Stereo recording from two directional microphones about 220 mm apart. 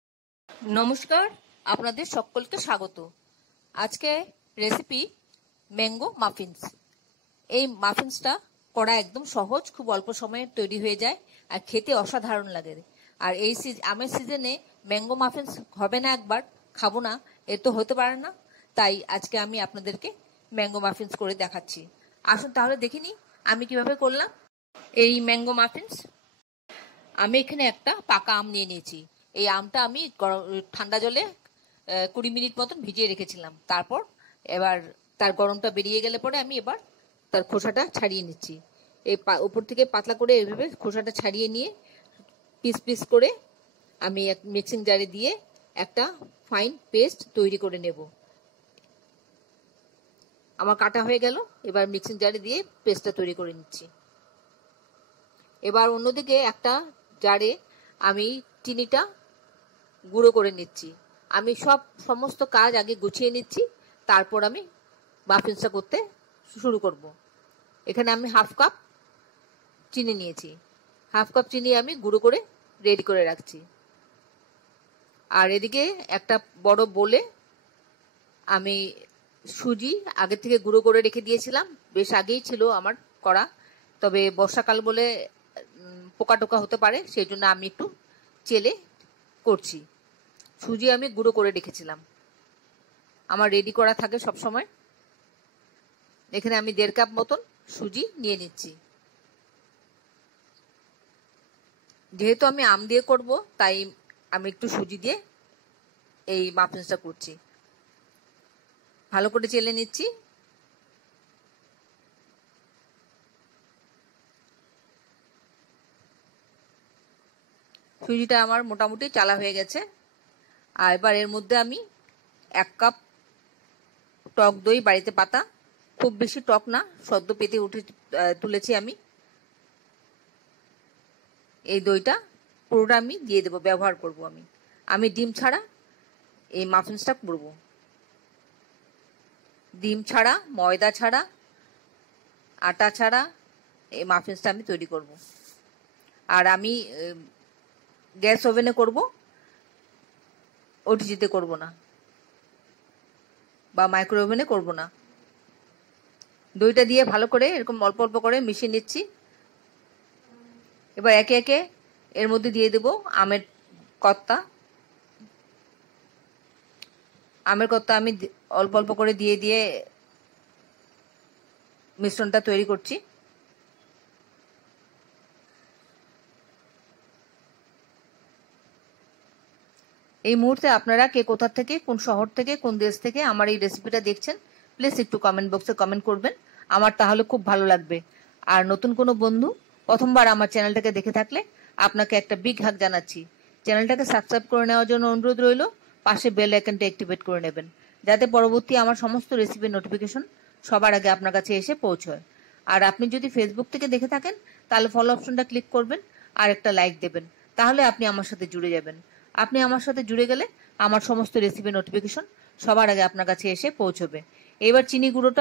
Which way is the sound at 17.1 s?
45° left (ahead or behind).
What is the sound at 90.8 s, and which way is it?
Speech, 40° left (ahead or behind).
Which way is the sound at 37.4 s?
15° left (ahead or behind).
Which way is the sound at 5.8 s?
15° left (ahead or behind).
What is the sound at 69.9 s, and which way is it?
Speech, 40° left (ahead or behind).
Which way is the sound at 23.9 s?
45° left (ahead or behind).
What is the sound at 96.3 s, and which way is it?
Speech, 40° left (ahead or behind).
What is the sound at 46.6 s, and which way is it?
A woman's voice, 45° left (ahead or behind).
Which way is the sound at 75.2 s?
40° left (ahead or behind).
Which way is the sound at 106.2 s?
40° left (ahead or behind).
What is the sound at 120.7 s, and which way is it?
A woman's voice, 40° left (ahead or behind).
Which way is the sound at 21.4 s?
45° left (ahead or behind).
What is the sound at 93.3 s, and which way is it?
A woman's voice, 40° left (ahead or behind).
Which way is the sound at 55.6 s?
40° left (ahead or behind).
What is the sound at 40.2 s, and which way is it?
Speech, 10° left (ahead or behind).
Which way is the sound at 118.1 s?
40° left (ahead or behind).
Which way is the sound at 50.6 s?
45° left (ahead or behind).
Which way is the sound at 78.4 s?
40° left (ahead or behind).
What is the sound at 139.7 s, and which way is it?
A woman's voice, 40° left (ahead or behind).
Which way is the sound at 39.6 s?
45° left (ahead or behind).